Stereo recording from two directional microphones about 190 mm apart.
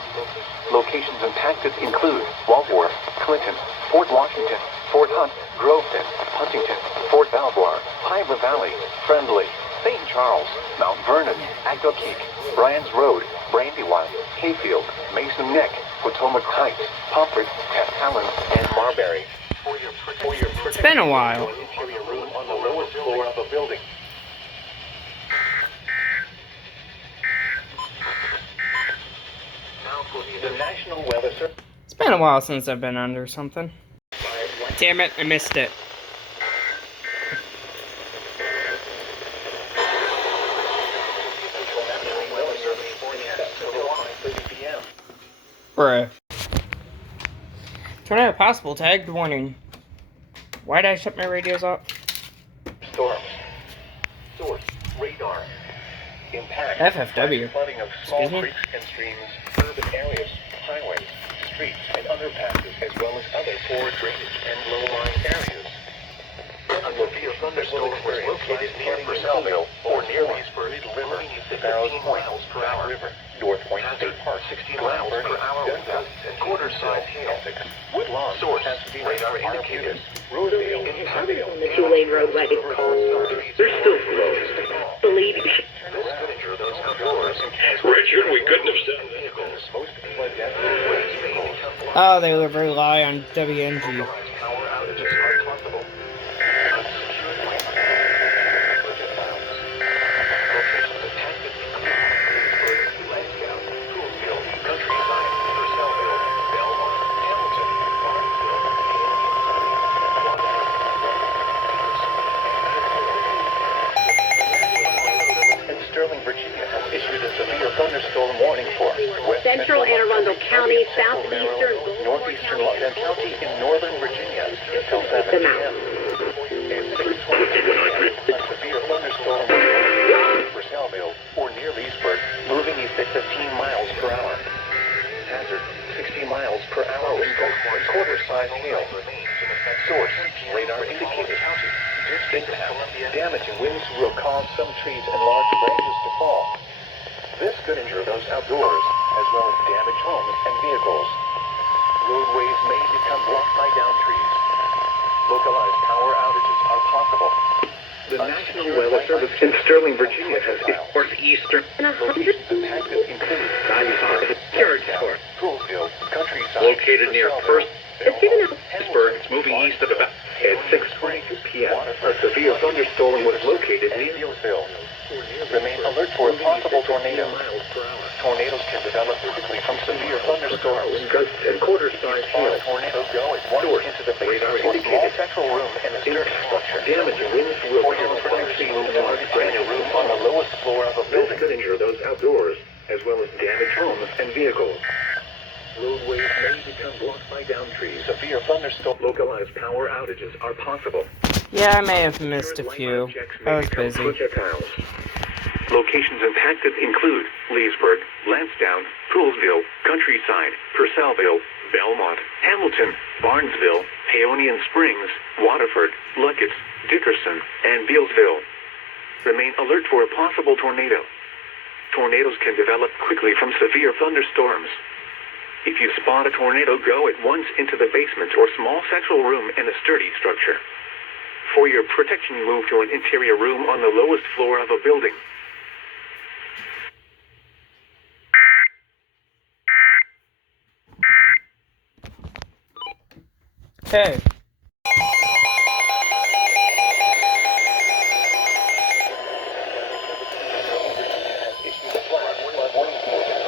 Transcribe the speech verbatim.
Locations and tactics include Walworth, Clinton, Fort Washington, Fort Hunt, Groveton, Huntington, Fort Belvoir, Piver Valley, Friendly, Saint Charles, Mount Vernon, Agdokeek, Bryan's Road, Brandywine, Hayfield, Mason Neck, Potomac Heights, Pomfret, Tacallan, and Marbury. For your for your it's been a while. An interior room on the lowest floor of a building. Now for the National Weather Service. It's been a while since I've been under something. Damn it, I missed it. Bruh. Tornado possible. Tagged warning. Why did I shut my radios off? Storm. Source. Radar. Impact. F F W. Flooding of small creeks and streams, urban areas, highways, streets, and underpasses, as well as other poor drainage and low-lying areas. A severe thunderstorm was located near Purcellville or near Leesburg, blowing fifteen miles per hour. River, North Point State Park, sixty miles per hour, and quarter-size hail. Woodlawn source radar indicators. Roseville in Huntington. Two-lane roadway. There's still flows. Believe me. Richard, we couldn't have done that. Oh, they would rely on W N G. Thunderstorm warning for Central Anne Arundel County, southeastern, northeastern Loudon County, in northern Virginia until seven p m And six twenty-three, a severe thunderstorm warning for Purcellville or near Leesburg, moving east at fifteen miles per hour. Hazard, sixty miles per hour with quarter-size hail. Source, radar indicators. Impact, damaging winds will cause some trees and large branches to fall. This could injure those outdoors, as well as damage homes and vehicles. Roadways may become blocked by downed trees. Localized power outages are possible. The National Weather Service in Sterling, Virginia has northeastern locations impacted include ninety-five, Carrollton, Coolfield, Countryside, located near First, Pittsburgh. It's moving east of about at six twenty-two p m A severe thunderstorm was located near Neilsville. Remain alert for a possible tornado. Tornadoes can develop quickly from severe thunderstorms. Gusts and quarter-size hail. Tornadoes go at one into the basement or small central room and a stern structure. Damaging winds will cause protection in a room on the lowest floor of a building. This could injure those outdoors, as well as damage homes and vehicles. Roadways may become blocked by downed trees. Severe thunderstorm. Localized power outages are possible. Yeah, I may have missed a few. I was busy. Locations impacted include Leesburg, Lansdowne, Poolsville, Countryside, Purcellville, Belmont, Hamilton, Barnesville, Paonian Springs, Waterford, Luckett, Dickerson, and Bealsville. Remain alert for a possible tornado. Tornadoes can develop quickly from severe thunderstorms. If you spot a tornado, go at once into the basement or small central room in a sturdy structure. For your protection, move to an interior room on the lowest floor of a building. Hey.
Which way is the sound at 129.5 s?
25° left (ahead or behind).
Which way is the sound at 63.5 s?
5° left (ahead or behind).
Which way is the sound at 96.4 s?
5° left (ahead or behind).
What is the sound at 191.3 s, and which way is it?
Radio, 50° left (ahead or behind).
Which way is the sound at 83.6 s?
30° left (ahead or behind).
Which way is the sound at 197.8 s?
10° left (ahead or behind).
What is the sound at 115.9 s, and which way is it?
Radio, 10° left (ahead or behind).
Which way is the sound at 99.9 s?
Centre (ahead or behind).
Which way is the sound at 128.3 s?
5° left (ahead or behind).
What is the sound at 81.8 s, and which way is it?
Speech, 30° left (ahead or behind).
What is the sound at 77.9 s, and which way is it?
Radio, 5° left (ahead or behind).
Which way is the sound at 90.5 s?
30° left (ahead or behind).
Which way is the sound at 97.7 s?
15° left (ahead or behind).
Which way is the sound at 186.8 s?
25° left (ahead or behind).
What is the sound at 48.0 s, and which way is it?
Speech, 35° right (ahead or behind).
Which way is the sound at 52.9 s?
5° left (ahead or behind).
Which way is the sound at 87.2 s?
25° left (ahead or behind).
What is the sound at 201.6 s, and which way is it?
Speech, 15° left (ahead or behind).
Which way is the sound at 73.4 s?
5° left (ahead or behind).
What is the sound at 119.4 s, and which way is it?
Speech, 25° left (ahead or behind).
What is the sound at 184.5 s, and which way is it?
Radio, centre (ahead or behind).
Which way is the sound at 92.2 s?
15° left (ahead or behind).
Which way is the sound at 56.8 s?
15° right (ahead or behind).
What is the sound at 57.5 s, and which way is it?
Speech, 10° left (ahead or behind).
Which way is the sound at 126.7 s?
10° left (ahead or behind).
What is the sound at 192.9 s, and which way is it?
Speech, 40° left (ahead or behind).